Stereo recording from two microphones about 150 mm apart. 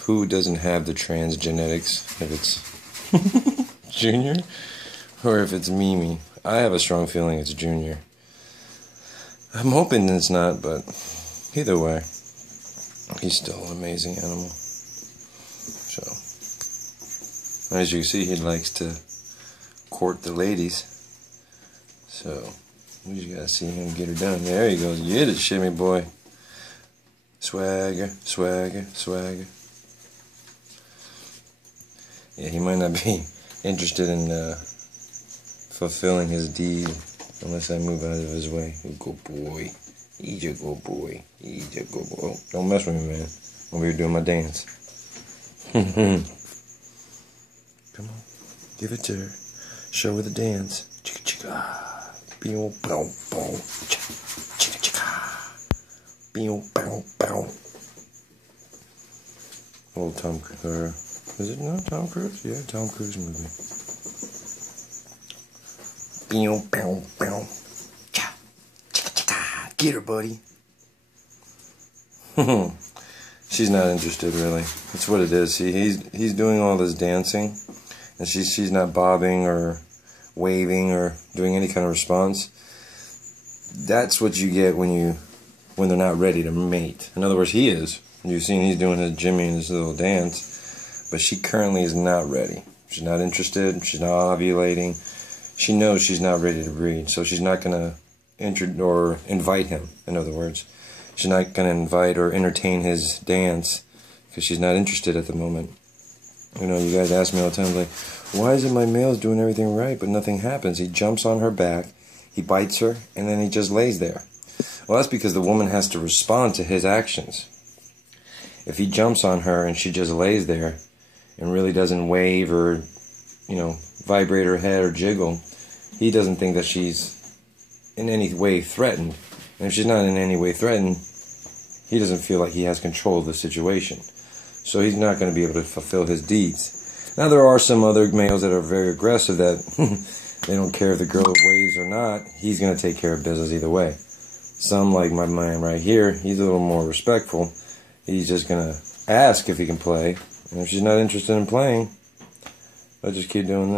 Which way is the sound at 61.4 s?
5° right (ahead or behind).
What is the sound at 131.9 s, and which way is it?
Speech, 15° left (ahead or behind).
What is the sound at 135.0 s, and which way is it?
Speech, 15° right (ahead or behind).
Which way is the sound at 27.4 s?
Centre (ahead or behind).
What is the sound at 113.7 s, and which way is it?
Speech, 25° left (ahead or behind).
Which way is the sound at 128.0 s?
15° left (ahead or behind).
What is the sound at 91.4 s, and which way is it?
Speech, 10° right (ahead or behind).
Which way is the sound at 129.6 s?
10° left (ahead or behind).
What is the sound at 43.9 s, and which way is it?
Speech, 20° right (ahead or behind).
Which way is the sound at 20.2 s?
Centre (ahead or behind).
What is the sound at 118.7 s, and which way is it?
Speech, 15° left (ahead or behind).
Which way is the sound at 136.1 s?
10° left (ahead or behind).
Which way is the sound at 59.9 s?
Centre (ahead or behind).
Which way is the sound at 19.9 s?
10° right (ahead or behind).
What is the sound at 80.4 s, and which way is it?
Speech, 20° left (ahead or behind).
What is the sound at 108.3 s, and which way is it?
Speech, 5° right (ahead or behind).